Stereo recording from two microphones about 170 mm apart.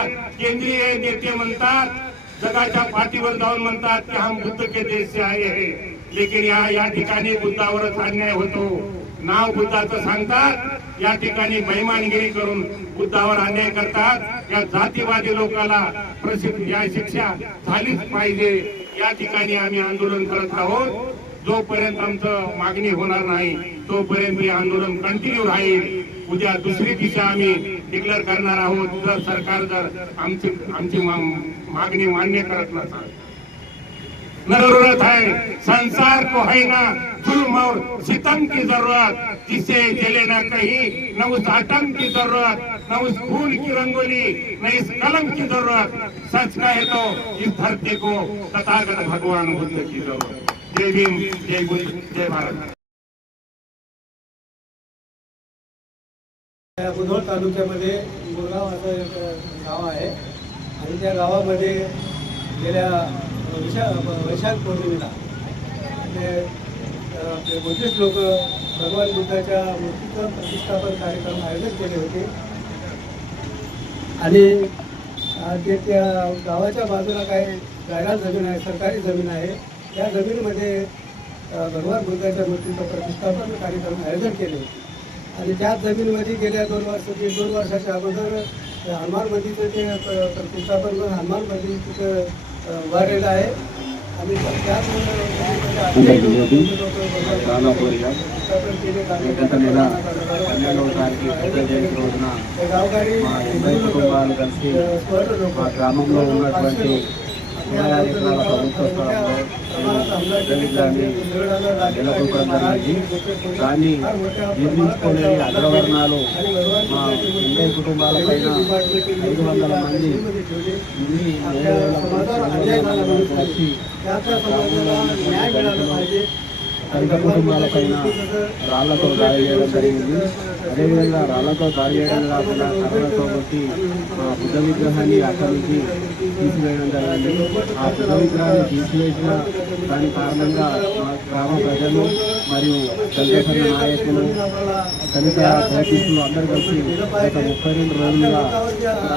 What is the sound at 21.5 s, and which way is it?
A man's voice, 50° right (ahead or behind).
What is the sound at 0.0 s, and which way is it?
A man's voice, 50° right (ahead or behind).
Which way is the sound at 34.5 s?
40° right (ahead or behind).